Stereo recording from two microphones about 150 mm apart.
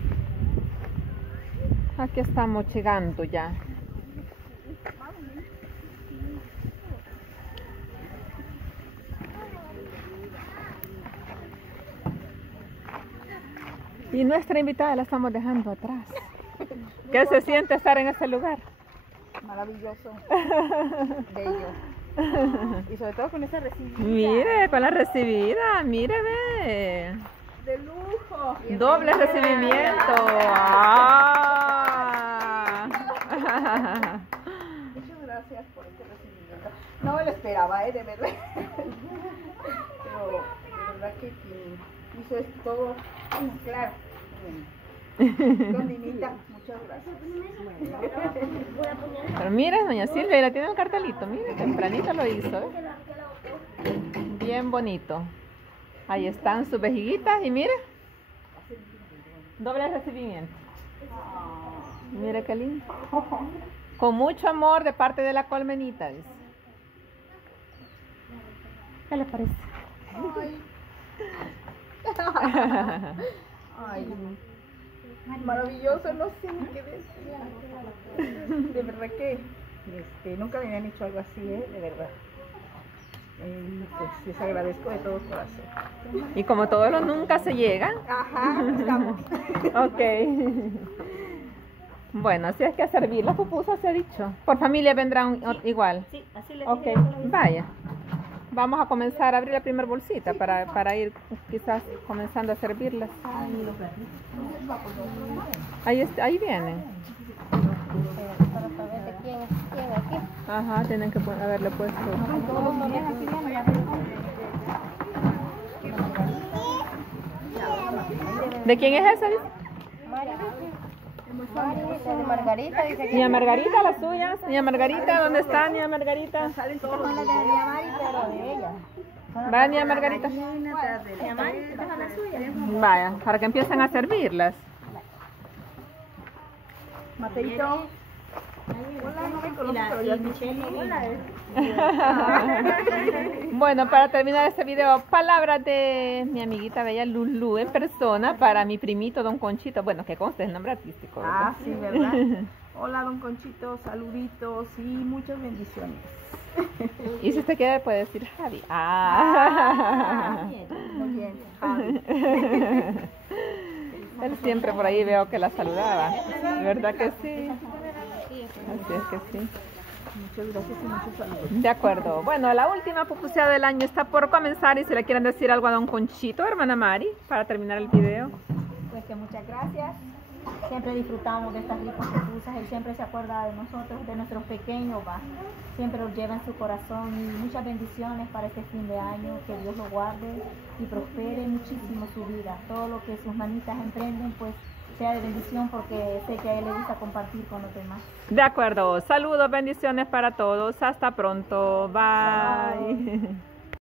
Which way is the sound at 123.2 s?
20° left (ahead or behind).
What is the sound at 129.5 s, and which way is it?
Speech, 10° left (ahead or behind).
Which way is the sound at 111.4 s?
15° left (ahead or behind).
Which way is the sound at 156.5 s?
10° right (ahead or behind).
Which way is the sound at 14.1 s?
15° right (ahead or behind).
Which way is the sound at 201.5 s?
15° right (ahead or behind).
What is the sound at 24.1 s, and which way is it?
Speech, 10° right (ahead or behind).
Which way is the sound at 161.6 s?
5° right (ahead or behind).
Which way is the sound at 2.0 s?
15° left (ahead or behind).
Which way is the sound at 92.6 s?
15° left (ahead or behind).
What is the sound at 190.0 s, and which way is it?
A woman's voice, 5° left (ahead or behind).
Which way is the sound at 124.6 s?
10° right (ahead or behind).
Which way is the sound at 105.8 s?
15° left (ahead or behind).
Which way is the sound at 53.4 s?
90° right.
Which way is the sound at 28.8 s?
Centre (ahead or behind).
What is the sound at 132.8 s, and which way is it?
Speech, 20° left (ahead or behind).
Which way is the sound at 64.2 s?
10° right (ahead or behind).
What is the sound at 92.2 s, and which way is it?
A woman's voice, centre (ahead or behind).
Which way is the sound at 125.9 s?
30° left (ahead or behind).